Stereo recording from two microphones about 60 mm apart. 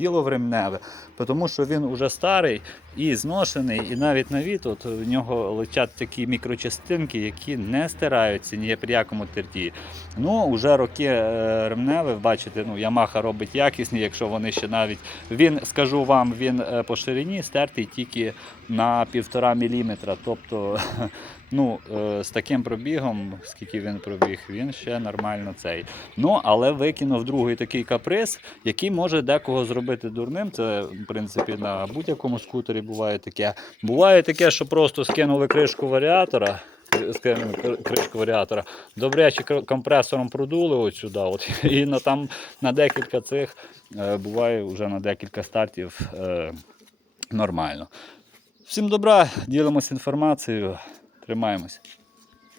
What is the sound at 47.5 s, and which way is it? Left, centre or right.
Speech, centre.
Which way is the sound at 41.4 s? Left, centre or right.
Right.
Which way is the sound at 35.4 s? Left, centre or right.
Right.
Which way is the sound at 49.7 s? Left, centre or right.
Right.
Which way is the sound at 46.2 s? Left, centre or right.
Centre.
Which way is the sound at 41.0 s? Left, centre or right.
Centre.